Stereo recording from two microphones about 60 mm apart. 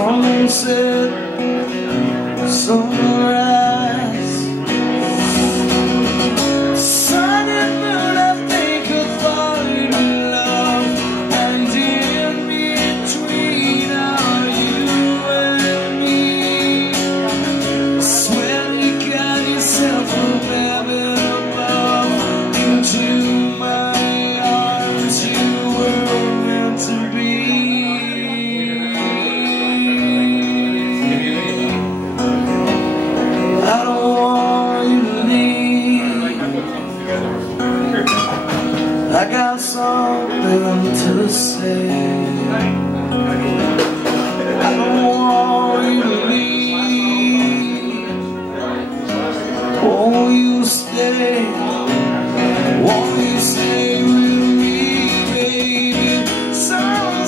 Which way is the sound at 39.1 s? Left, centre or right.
Left.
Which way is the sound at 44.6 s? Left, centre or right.
Left.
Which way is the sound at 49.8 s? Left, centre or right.
Left.